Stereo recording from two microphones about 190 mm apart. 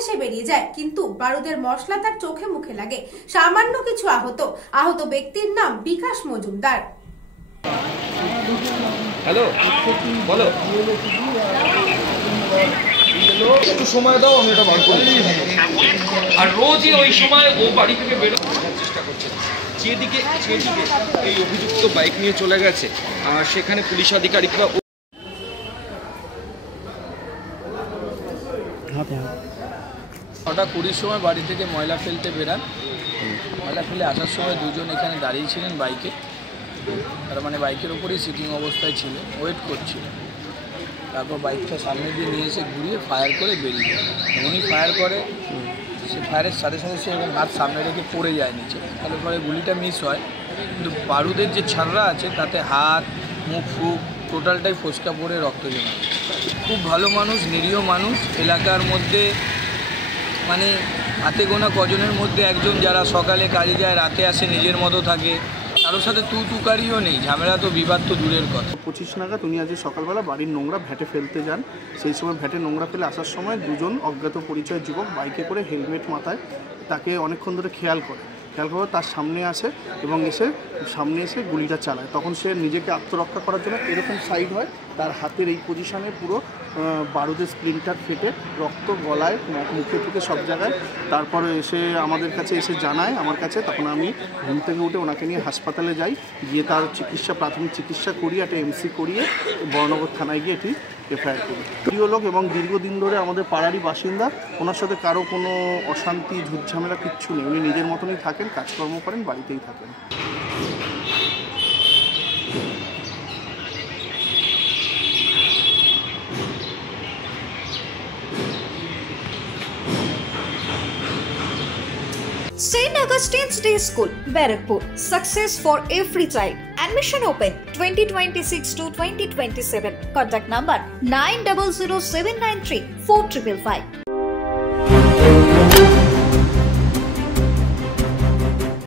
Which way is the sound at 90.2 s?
15° right (ahead or behind).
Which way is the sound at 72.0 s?
25° right (ahead or behind).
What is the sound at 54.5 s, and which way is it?
Speech, 15° right (ahead or behind).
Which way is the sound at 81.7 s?
20° right (ahead or behind).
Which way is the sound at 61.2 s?
15° right (ahead or behind).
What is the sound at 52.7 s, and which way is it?
Speech, 15° right (ahead or behind).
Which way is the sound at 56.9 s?
15° right (ahead or behind).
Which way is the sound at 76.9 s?
20° right (ahead or behind).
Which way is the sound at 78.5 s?
20° right (ahead or behind).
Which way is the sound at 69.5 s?
20° right (ahead or behind).